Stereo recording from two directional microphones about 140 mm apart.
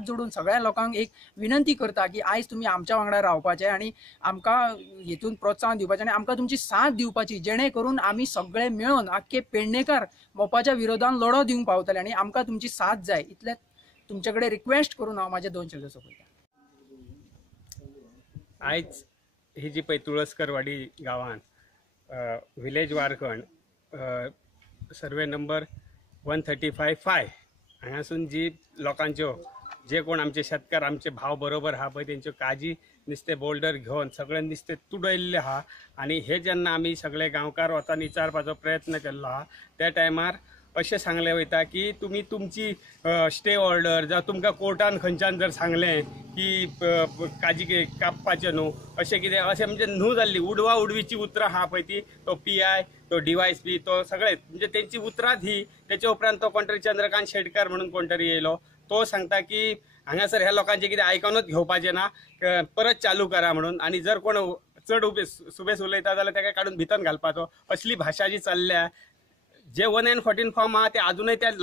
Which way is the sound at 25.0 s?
15° left (ahead or behind).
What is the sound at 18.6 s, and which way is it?
Speech, 15° left (ahead or behind).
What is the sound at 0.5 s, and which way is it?
Speech, 10° left (ahead or behind).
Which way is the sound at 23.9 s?
20° left (ahead or behind).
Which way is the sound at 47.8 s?
15° left (ahead or behind).